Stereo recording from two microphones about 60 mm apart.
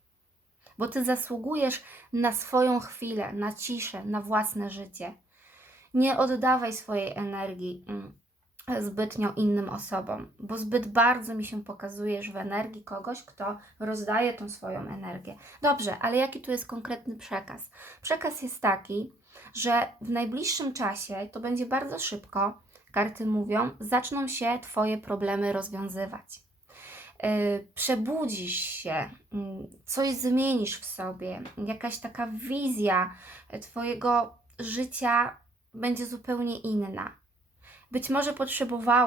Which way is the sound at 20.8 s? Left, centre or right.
Right.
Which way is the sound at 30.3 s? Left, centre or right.
Right.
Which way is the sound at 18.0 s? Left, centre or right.
Right.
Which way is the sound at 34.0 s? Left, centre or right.
Centre.